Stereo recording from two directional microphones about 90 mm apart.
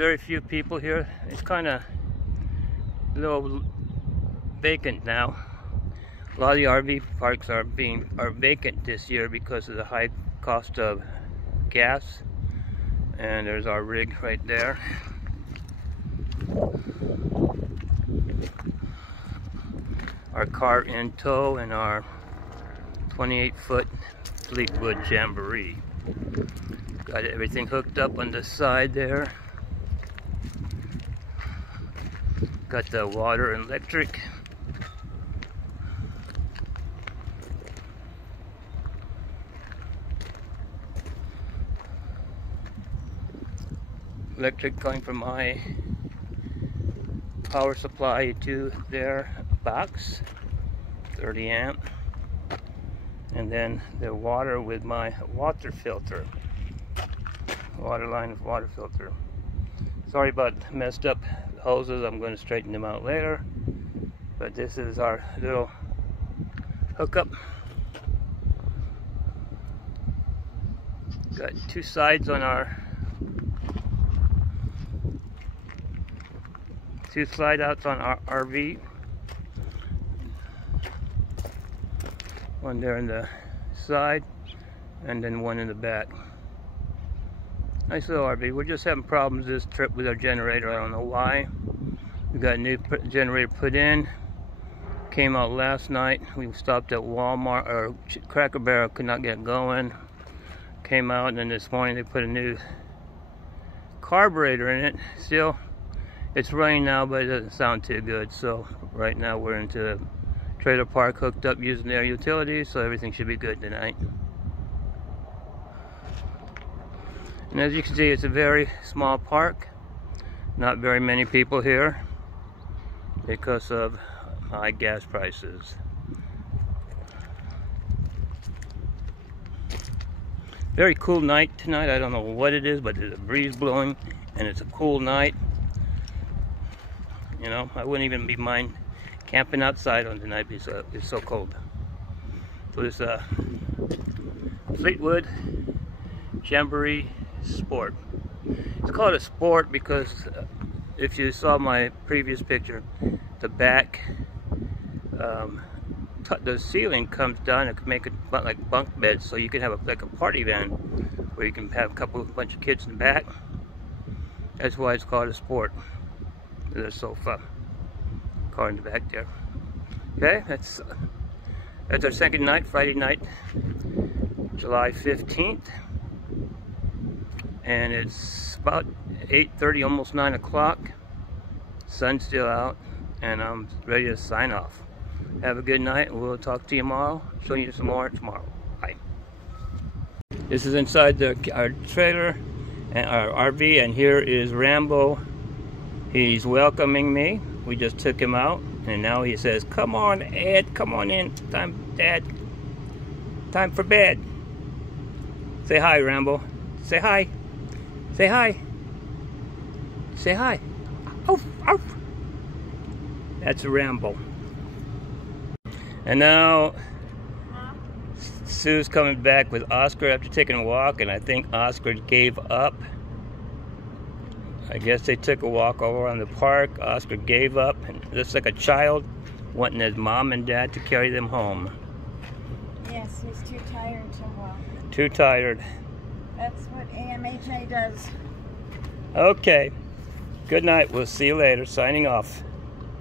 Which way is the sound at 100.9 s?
25° right (ahead or behind).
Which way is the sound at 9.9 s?
35° right (ahead or behind).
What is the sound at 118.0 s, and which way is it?
Speech, 25° right (ahead or behind).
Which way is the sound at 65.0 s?
25° right (ahead or behind).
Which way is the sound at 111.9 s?
30° right (ahead or behind).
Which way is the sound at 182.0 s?
30° right (ahead or behind).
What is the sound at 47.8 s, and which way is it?
Speech, 15° right (ahead or behind).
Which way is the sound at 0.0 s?
5° left (ahead or behind).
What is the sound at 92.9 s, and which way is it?
Speech, 25° right (ahead or behind).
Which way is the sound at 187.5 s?
20° right (ahead or behind).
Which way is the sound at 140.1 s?
45° right (ahead or behind).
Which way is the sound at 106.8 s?
25° right (ahead or behind).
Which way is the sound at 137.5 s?
40° right (ahead or behind).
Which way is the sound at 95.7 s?
25° right (ahead or behind).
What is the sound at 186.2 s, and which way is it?
Speech, 25° right (ahead or behind).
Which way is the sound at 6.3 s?
25° right (ahead or behind).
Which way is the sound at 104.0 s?
15° right (ahead or behind).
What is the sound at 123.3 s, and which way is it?
Speech, 30° right (ahead or behind).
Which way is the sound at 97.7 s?
15° right (ahead or behind).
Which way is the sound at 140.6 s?
30° right (ahead or behind).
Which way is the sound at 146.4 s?
10° right (ahead or behind).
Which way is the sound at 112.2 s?
20° right (ahead or behind).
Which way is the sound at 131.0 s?
35° right (ahead or behind).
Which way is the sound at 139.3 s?
35° right (ahead or behind).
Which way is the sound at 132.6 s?
40° right (ahead or behind).